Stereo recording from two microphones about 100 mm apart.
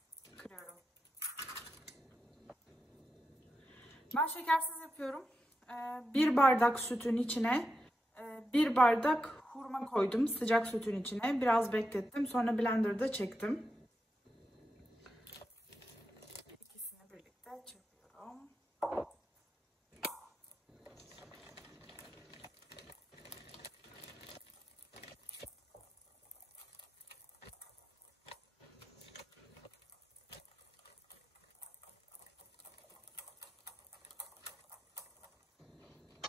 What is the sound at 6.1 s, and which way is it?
Speech, 20° left (ahead or behind).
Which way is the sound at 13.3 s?
5° left (ahead or behind).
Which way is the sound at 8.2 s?
10° left (ahead or behind).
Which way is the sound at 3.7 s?
20° left (ahead or behind).